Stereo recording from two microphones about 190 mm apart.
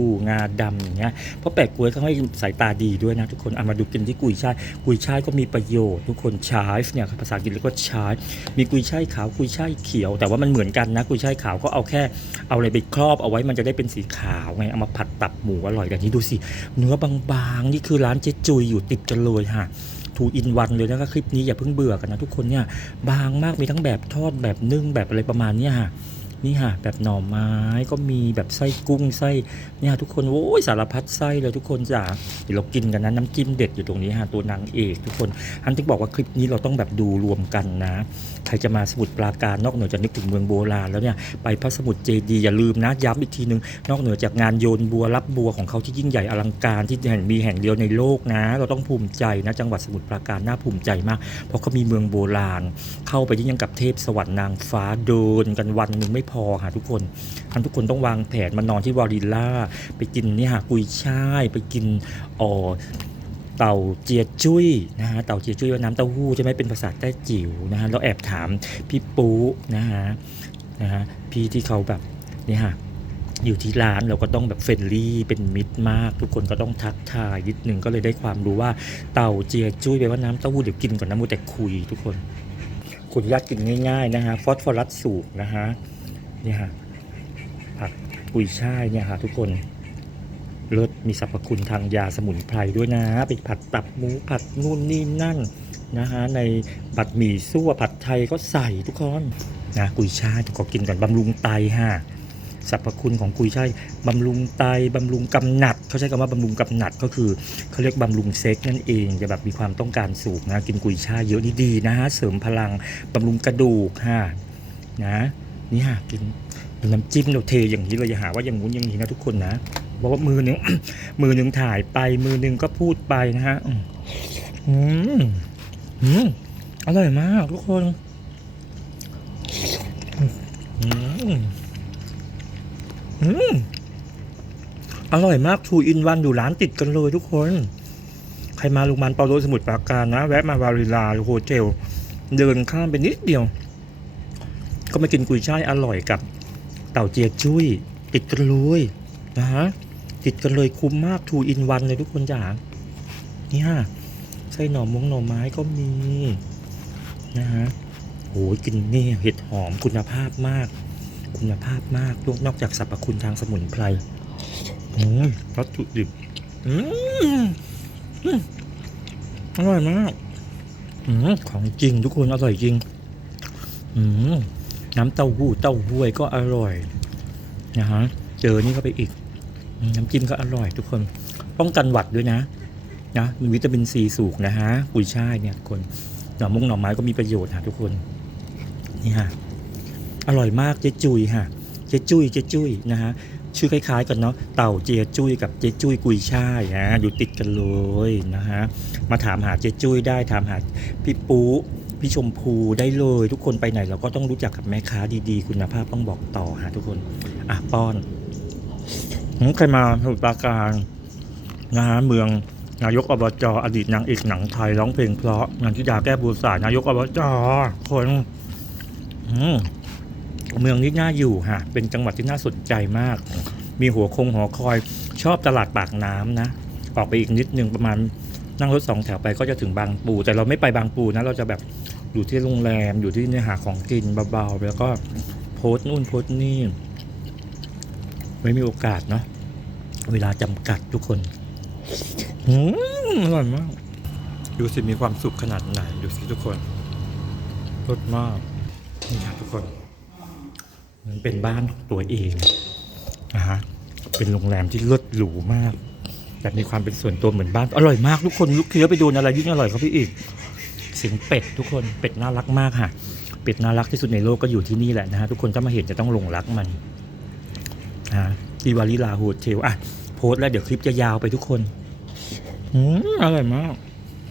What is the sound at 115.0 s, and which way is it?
Speech, centre (ahead or behind).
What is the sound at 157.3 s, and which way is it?
A man's voice, 5° left (ahead or behind).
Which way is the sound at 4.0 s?
10° right (ahead or behind).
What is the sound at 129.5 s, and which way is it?
Biting, 5° right (ahead or behind).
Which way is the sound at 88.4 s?
5° right (ahead or behind).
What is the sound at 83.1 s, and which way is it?
Speech, 10° right (ahead or behind).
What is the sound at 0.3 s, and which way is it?
Speech, centre (ahead or behind).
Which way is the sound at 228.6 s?
5° left (ahead or behind).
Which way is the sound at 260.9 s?
5° right (ahead or behind).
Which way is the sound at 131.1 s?
Centre (ahead or behind).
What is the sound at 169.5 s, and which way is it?
Speech, 5° left (ahead or behind).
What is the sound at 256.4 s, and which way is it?
A man's voice, 10° right (ahead or behind).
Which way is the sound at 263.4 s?
5° left (ahead or behind).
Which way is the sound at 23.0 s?
5° left (ahead or behind).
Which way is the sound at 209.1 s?
10° left (ahead or behind).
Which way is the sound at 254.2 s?
15° left (ahead or behind).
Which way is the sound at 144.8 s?
Centre (ahead or behind).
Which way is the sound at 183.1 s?
5° left (ahead or behind).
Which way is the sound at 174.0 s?
Centre (ahead or behind).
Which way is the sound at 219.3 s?
Centre (ahead or behind).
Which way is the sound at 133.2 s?
Centre (ahead or behind).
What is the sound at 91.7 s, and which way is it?
Speech, centre (ahead or behind).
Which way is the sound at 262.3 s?
10° right (ahead or behind).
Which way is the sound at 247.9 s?
5° right (ahead or behind).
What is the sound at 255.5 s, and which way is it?
Speech, 25° right (ahead or behind).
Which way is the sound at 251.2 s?
10° right (ahead or behind).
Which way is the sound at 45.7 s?
Centre (ahead or behind).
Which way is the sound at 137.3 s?
Centre (ahead or behind).